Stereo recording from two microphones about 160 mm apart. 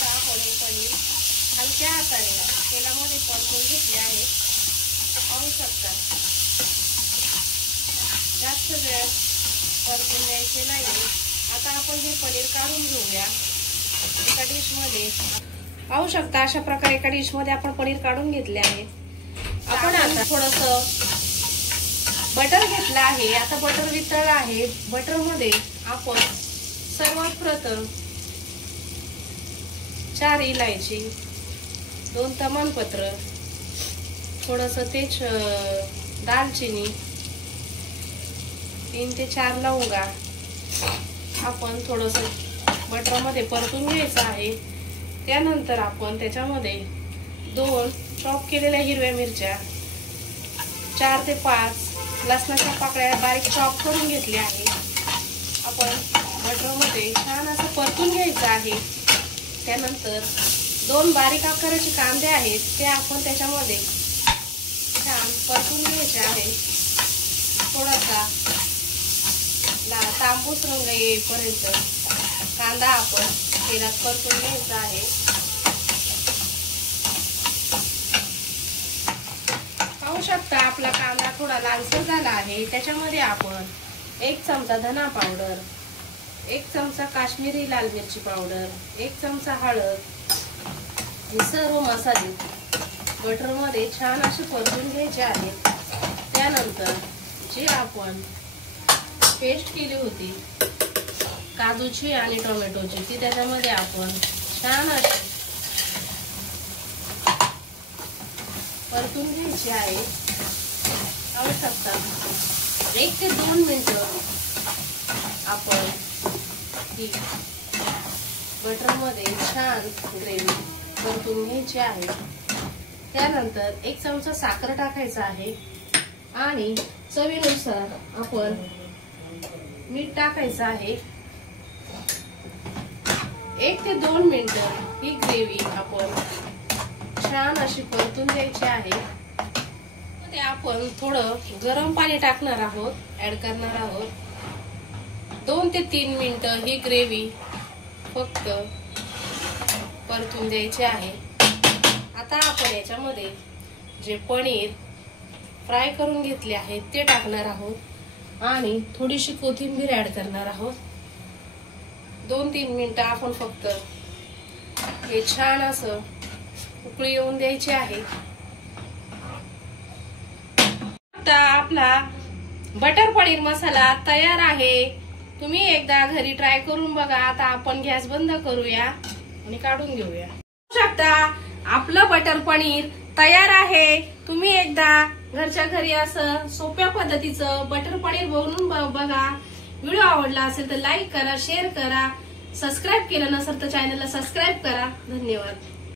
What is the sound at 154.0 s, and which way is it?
Speech, 75° right (ahead or behind).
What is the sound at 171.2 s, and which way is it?
A woman's voice, 90° right.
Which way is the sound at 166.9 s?
80° right.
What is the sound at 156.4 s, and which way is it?
Speech, 75° right (ahead or behind).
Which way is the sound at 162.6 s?
75° right (ahead or behind).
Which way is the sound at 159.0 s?
40° right (ahead or behind).